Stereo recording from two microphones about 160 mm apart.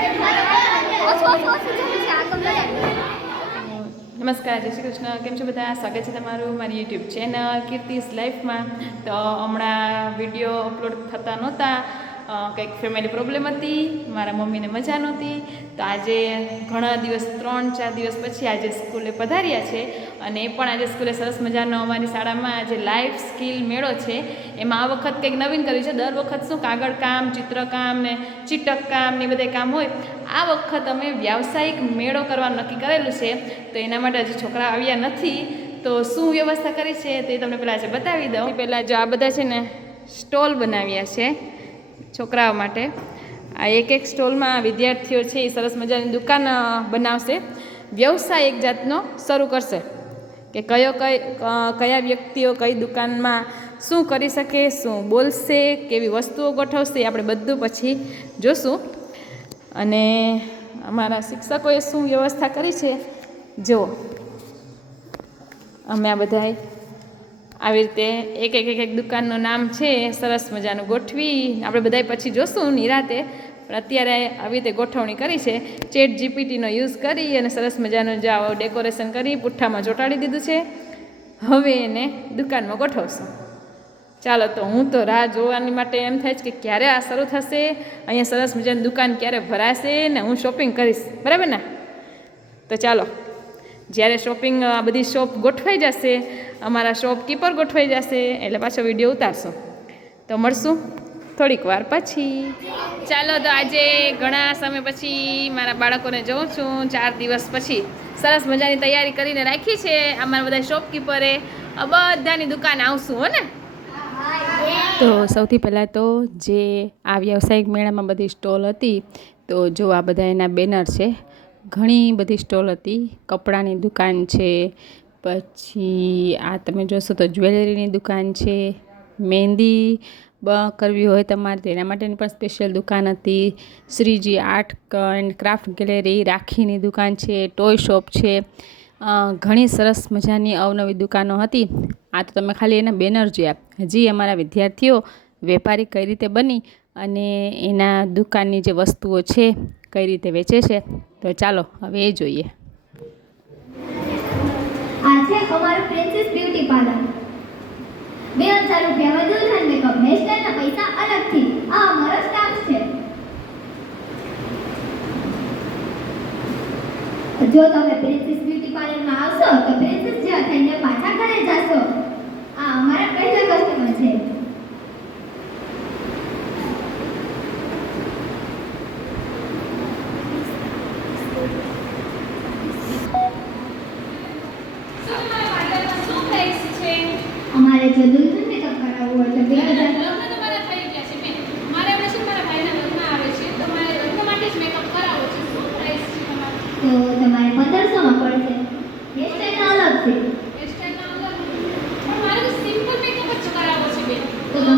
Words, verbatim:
નમસ્કાર, જય શ્રી કૃષ્ણ. કેમ છો બધા? સ્વાગત છે તમારું મારી યુટ્યુબ ચેનલ કીર્તિસ લાઈફમાં. તો હમણાં વિડીયો અપલોડ થતા નહોતા, કંઈક ફેમિલી પ્રોબ્લેમ હતી, મારા મમ્મીને મજા નહોતી. તો આજે ઘણા દિવસ ત્રણ ચાર દિવસ પછી આજે સ્કૂલે પધાર્યા છે અને એ પણ આજે સ્કૂલે સરસ મજાનો અમારી શાળામાં આજે લાઈફ સ્કિલ મેળો છે. એમાં આ વખત કંઈક નવીન કર્યું છે. દર વખત શું કાગળ કામ, ચિત્રકામ ને ચીટક કામ ને બધા કામ હોય. આ વખત અમે વ્યાવસાયિક મેળો કરવાનું નક્કી કરેલું છે. તો એના માટે હજી છોકરા આવ્યા નથી, તો શું વ્યવસ્થા કરી છે તે તમને પહેલાં આજે બતાવી દઉં. પહેલાં જો આ બધા છે ને સ્ટોલ બનાવ્યા છે છોકરાઓ માટે. આ એક એક સ્ટોલમાં વિદ્યાર્થીઓ છે એ સરસ મજાની દુકાન બનાવશે, વ્યવસાય એક જાતનો શરૂ કરશે કે કયો કઈ કયા વ્યક્તિઓ કઈ દુકાનમાં શું કરી શકે, શું બોલશે, કેવી વસ્તુઓ ગોઠવશે, આપણે બધું પછી જોશું. અને અમારા શિક્ષકોએ શું વ્યવસ્થા કરી છે જો, અમે આ બધાય આવી રીતે એક એક એક એક દુકાનનું નામ છે સરસ મજાનું ગોઠવી આપણે બધાય પછી જોશું નિરાતે. પણ અત્યારે આવી રીતે ગોઠવણી કરી છે. ચેટ જીપીટીનો યુઝ કરી અને સરસ મજાનું જાઓ ડેકોરેશન કરી પુઠ્ઠામાં ચોંટાડી દીધું છે. હવે એને દુકાનમાં ગોઠવશું. ચાલો, તો હું તો રાહ જોવાની માટે એમ થાય છે કે ક્યારે આ શરૂ થશે, અહીંયા સરસ મજાની દુકાન ક્યારે ભરાશે ને હું શોપિંગ કરીશ, બરાબર ને? તો ચાલો, જ્યારે શોપિંગ બધી શોપ ગોઠવાઈ જશે, અમારા શોપકીપર ગોઠવાઈ જશે એટલે પાછો વિડીયો ઉતારશું. તો મળશું થોડીક વાર પછી. ચાલો, તો આજે ઘણા સમય પછી મારા બાળકોને જોઉં છું, ચાર દિવસ પછી. સરસ મજાની તૈયારી કરીને રાખી છે અમારા બધા શોપકીપરે. બધાની દુકાન આવશું હો ને. તો સૌથી પહેલાં તો જે આ વ્યવસાયિક મેળામાં બધી સ્ટોલ હતી, તો જો આ બધા એના બેનર છે. ઘણી બધી સ્ટોલ હતી. કપડાની દુકાન છે, પછી આ તમે જોશો તો જ્વેલરીની દુકાન છે, મહેંદી બ કરવી હોય તમારે તેના માટેની પણ સ્પેશિયલ દુકાન હતી, Shriji art and craft gallery, રાખીની દુકાન છે, ટોય શોપ છે. ઘણી સરસ મજાની અવનવી દુકાનો હતી. આ તો તમે ખાલી એના બેનર જોયા. હજી અમારા વિદ્યાર્થીઓ વેપારી કઈ રીતે બની અને એના દુકાનની જે વસ્તુઓ છે કઈ રીતે વેચે છે, તો ચાલો હવે એ જોઈએ. આ છે અમારું પ્રિન્સેસ બ્યુટી પાર્લર. બે હજાર રૂપિયા દુલ્હન મેકઅપ, હેરસ્ટાઈલના પૈસા અલગથી. આ અમારો સ્ટાફ છે. જો તમે પ્રિન્સેસ બ્યુટી પાર્લરમાં આવશો તો પ્રિન્સેસ જેવા થઈને પાછા ઘરે જશો. આ અમારા પહેલા કસ્ટમર છે. અમારે જો દુલ્હન મેકઅપ કરાવવું હોય તો બે હજાર લગ્ન તમારા થઈ ગયા છે. મેં મારે હવે શું મારા ભાઈના લગ્ન આવે છે, તો મારે લગ્ન માટે જ મેકઅપ કરાવવો છે. શું પ્રાઇસ છે તમારો? તો તમારે પંદરસો માં પડશે. હેરસ્ટાઈલ અલગ છે. હેરસ્ટાઈલ અલગ પણ મારે તો સિમ્પલ મેકઅપ જ કરાવવો છે બેન. તો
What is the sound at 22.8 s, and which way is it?
A woman's voice, 5° right (ahead or behind).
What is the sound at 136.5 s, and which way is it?
Speech, 55° right (ahead or behind).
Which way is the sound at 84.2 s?
5° left (ahead or behind).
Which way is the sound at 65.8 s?
15° left (ahead or behind).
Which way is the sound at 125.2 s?
45° right (ahead or behind).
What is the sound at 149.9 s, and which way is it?
Speech, 60° right (ahead or behind).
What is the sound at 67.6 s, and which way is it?
A woman's voice, 10° left (ahead or behind).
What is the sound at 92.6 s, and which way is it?
A woman's voice, 5° left (ahead or behind).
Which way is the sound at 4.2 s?
10° right (ahead or behind).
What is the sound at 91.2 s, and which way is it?
A woman's voice, 10° left (ahead or behind).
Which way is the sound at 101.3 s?
10° left (ahead or behind).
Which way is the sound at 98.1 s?
5° left (ahead or behind).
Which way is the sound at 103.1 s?
Centre (ahead or behind).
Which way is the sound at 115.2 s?
65° right (ahead or behind).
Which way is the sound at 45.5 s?
10° left (ahead or behind).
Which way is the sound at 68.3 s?
5° left (ahead or behind).